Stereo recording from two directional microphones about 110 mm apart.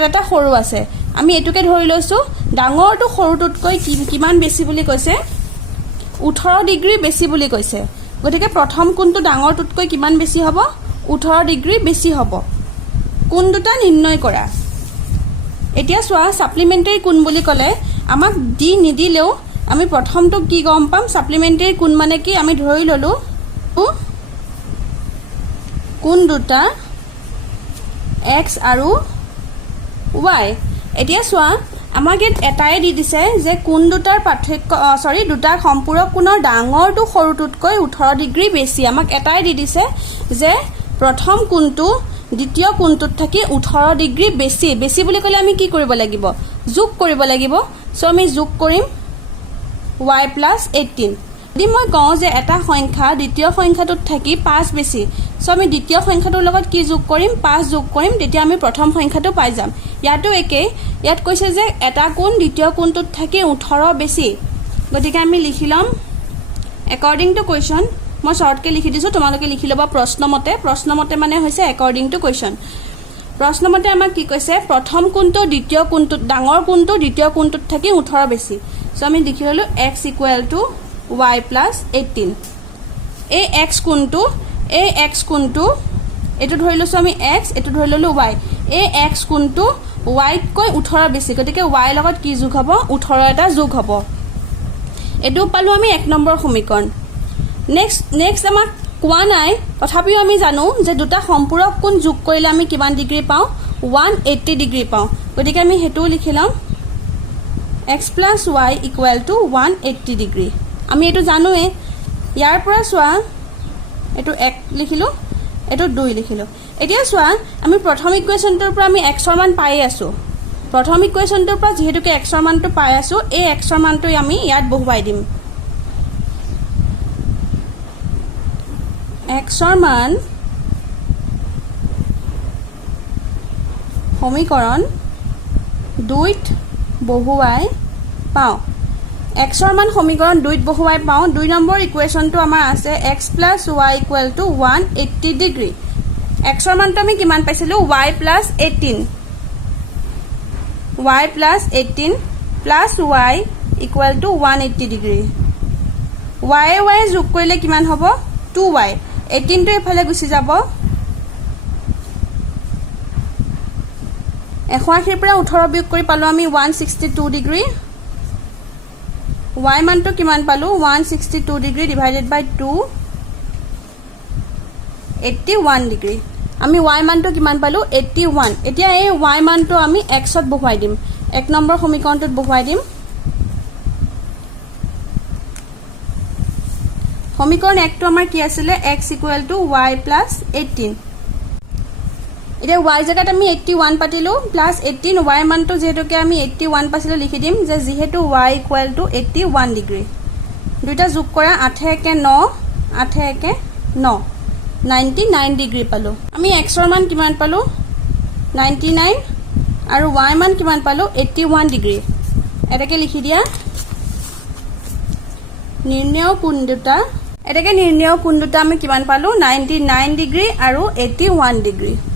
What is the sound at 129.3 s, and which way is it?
A woman's voice, 50° right (ahead or behind).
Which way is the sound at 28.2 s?
45° right (ahead or behind).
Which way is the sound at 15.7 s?
65° right (ahead or behind).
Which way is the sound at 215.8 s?
45° right (ahead or behind).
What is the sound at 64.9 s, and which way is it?
A woman's voice, 90° right.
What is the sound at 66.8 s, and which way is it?
A woman's voice, 65° right (ahead or behind).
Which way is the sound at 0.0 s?
55° right (ahead or behind).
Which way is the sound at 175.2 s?
30° right (ahead or behind).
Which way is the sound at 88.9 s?
55° right (ahead or behind).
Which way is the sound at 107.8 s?
55° right (ahead or behind).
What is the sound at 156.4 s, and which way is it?
A woman's voice, 30° right (ahead or behind).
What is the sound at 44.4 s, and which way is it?
A woman's voice, 50° right (ahead or behind).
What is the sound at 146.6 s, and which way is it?
A woman's voice, 25° right (ahead or behind).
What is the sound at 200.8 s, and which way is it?
A woman's voice, 30° right (ahead or behind).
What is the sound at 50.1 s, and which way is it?
A woman's voice, 50° right (ahead or behind).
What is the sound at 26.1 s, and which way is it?
A woman's voice, 40° right (ahead or behind).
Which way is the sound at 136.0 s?
35° right (ahead or behind).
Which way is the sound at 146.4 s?
35° right (ahead or behind).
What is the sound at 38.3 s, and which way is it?
A woman's voice, 55° right (ahead or behind).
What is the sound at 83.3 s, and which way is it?
A woman's voice, 65° right (ahead or behind).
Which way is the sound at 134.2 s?
30° right (ahead or behind).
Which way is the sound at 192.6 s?
35° right (ahead or behind).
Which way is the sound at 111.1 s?
60° right (ahead or behind).